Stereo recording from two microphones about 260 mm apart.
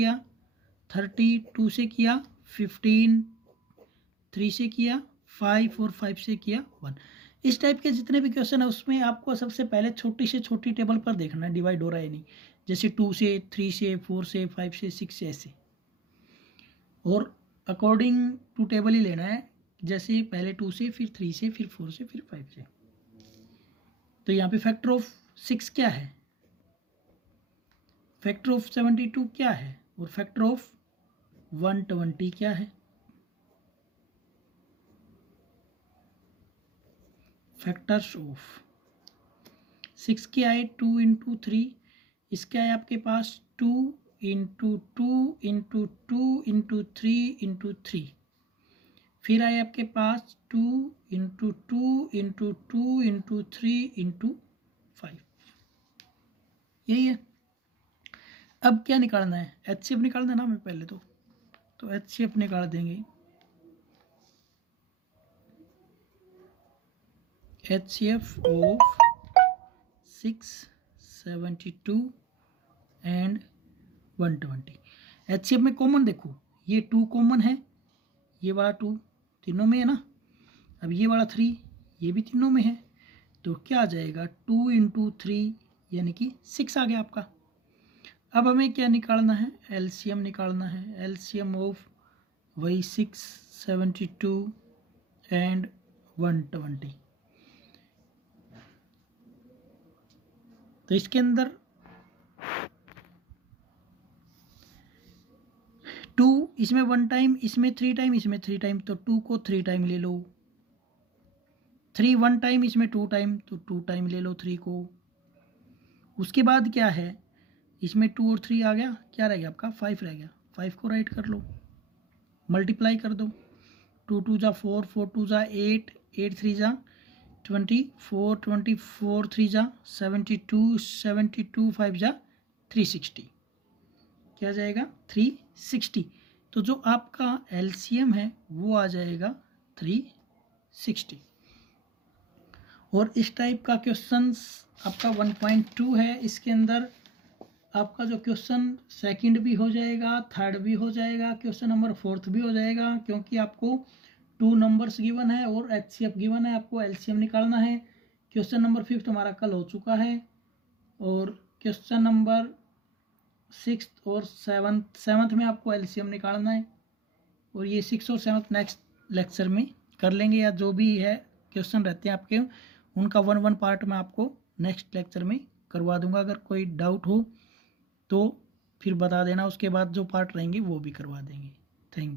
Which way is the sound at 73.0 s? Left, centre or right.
Right.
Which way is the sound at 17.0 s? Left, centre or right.
Right.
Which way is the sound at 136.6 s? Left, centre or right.
Right.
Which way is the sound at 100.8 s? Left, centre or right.
Right.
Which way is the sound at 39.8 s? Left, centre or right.
Right.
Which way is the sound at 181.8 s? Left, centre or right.
Right.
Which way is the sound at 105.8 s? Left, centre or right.
Right.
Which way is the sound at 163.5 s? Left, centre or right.
Right.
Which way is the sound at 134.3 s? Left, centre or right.
Right.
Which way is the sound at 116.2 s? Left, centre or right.
Right.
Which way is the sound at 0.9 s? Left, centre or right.
Right.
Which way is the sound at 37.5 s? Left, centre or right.
Right.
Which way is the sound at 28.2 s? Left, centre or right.
Right.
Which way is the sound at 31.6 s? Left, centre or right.
Right.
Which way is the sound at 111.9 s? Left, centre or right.
Right.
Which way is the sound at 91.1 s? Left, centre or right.
Right.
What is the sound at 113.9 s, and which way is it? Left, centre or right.
Speech, right.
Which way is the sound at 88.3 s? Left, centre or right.
Right.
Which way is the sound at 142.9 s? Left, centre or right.
Right.